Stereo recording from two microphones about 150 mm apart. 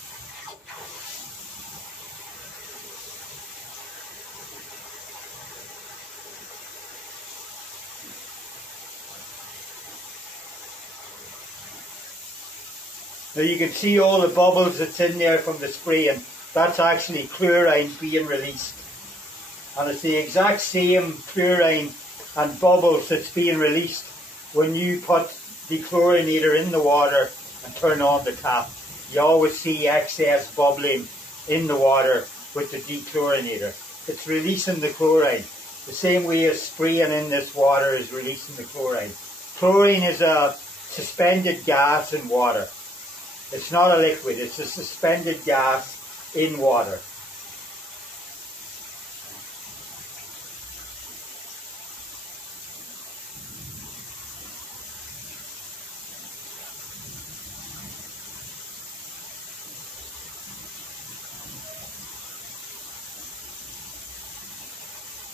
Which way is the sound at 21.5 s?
15° left (ahead or behind).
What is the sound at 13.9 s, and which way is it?
Speech, 15° left (ahead or behind).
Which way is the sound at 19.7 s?
10° left (ahead or behind).